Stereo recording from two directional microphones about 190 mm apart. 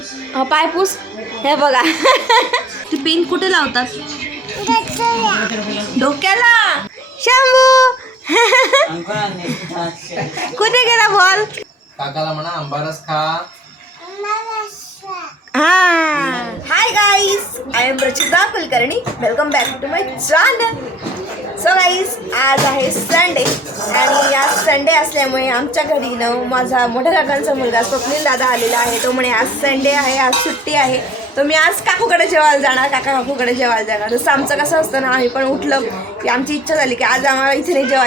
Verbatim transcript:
पायपूस हे बघा ती पेन कुठे लावतात डोक्याला शंभू कुठे गेला बॉल काकाला म्हणा आंबारस खा हा hi guys I am Rachita Kulkarni welcome back to my channel. So guys आज आहे संडे आणि आज संडे असल्यामुळे आमच्या घरी न माझा मोठ्या काकांचा मुलगा स्वप्नील दादा आलेला आहे. तो म्हणे आज संडे आहे आज सुट्टी आहे तर मी आज काकूकडे जेवायला जाणार काका काकूकडे जेवायला जाणार. तसं आमचं कसं असतं ना आम्ही पण उठलं की आमची इच्छा झाली की आज आम्हाला इथे नाही जेवायला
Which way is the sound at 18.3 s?
10° left (ahead or behind).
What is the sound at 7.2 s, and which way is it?
Speech, 15° left (ahead or behind).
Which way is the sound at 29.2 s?
10° left (ahead or behind).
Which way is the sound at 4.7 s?
20° left (ahead or behind).